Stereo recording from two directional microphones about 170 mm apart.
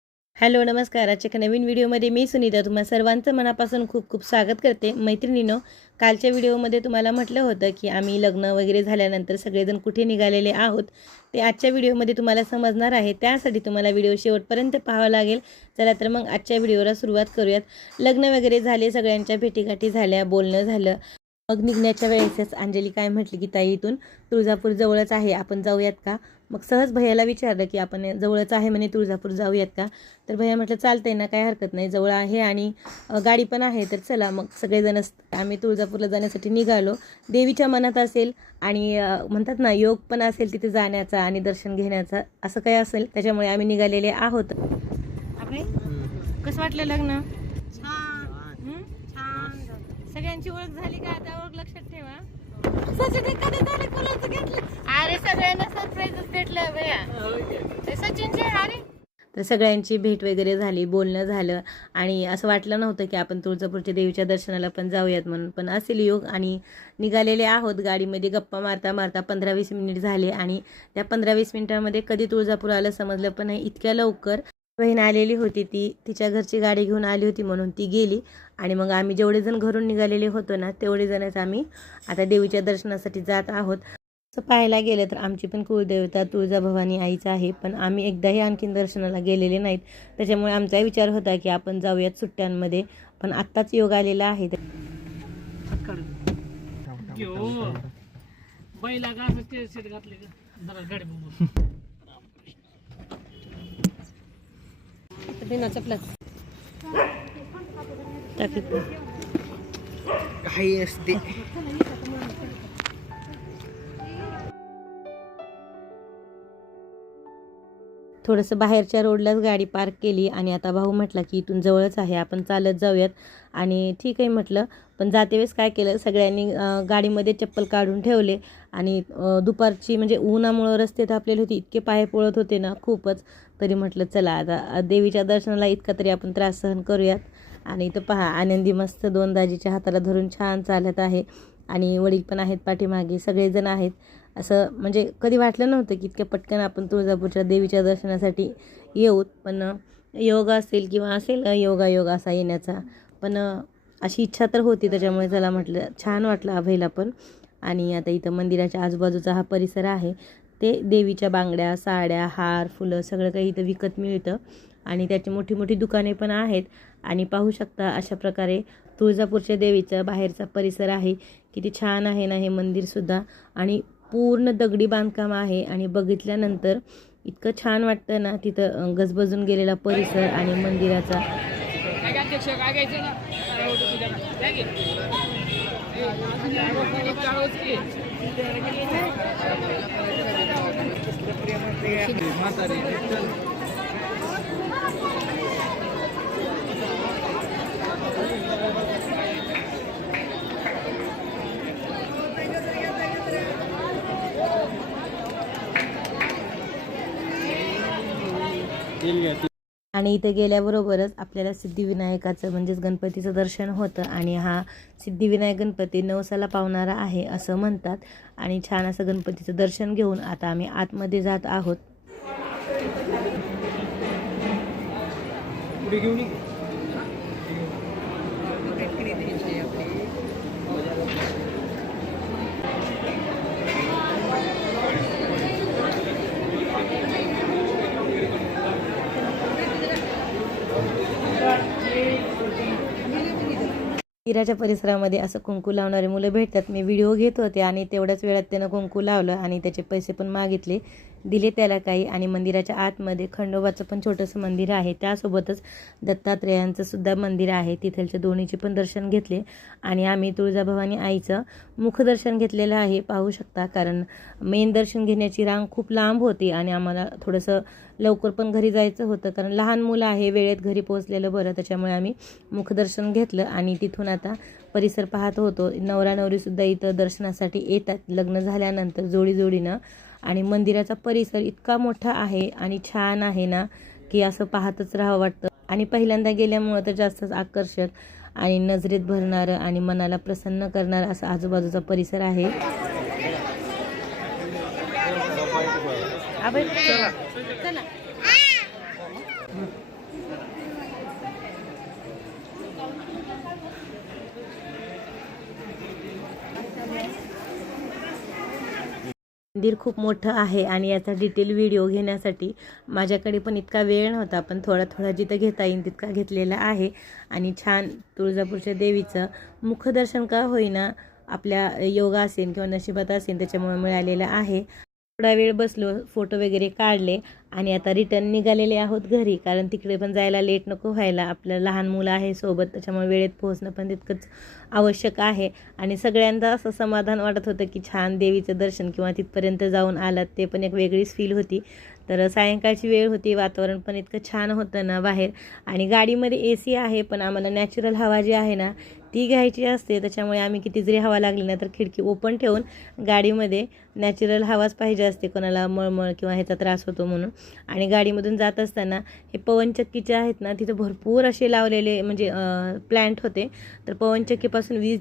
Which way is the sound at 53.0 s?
35° left (ahead or behind).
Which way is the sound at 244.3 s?
15° left (ahead or behind).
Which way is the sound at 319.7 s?
15° left (ahead or behind).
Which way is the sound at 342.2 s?
10° left (ahead or behind).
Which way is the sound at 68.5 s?
15° left (ahead or behind).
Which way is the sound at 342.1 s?
10° left (ahead or behind).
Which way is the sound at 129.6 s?
15° left (ahead or behind).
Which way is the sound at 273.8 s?
15° left (ahead or behind).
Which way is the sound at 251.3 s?
15° left (ahead or behind).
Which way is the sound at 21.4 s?
20° left (ahead or behind).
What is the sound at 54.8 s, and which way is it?
Speech, 5° right (ahead or behind).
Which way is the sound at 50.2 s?
5° right (ahead or behind).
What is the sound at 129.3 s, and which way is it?
Speech, 10° right (ahead or behind).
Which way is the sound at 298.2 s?
30° right (ahead or behind).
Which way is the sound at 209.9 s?
15° left (ahead or behind).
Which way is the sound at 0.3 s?
45° left (ahead or behind).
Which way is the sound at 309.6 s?
15° left (ahead or behind).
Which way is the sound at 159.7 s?
10° left (ahead or behind).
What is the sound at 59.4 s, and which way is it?
Speech, 20° left (ahead or behind).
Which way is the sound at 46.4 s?
5° right (ahead or behind).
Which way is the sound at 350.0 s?
10° left (ahead or behind).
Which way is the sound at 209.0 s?
30° left (ahead or behind).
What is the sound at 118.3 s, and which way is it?
A woman's voice, 15° left (ahead or behind).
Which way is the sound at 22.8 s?
20° left (ahead or behind).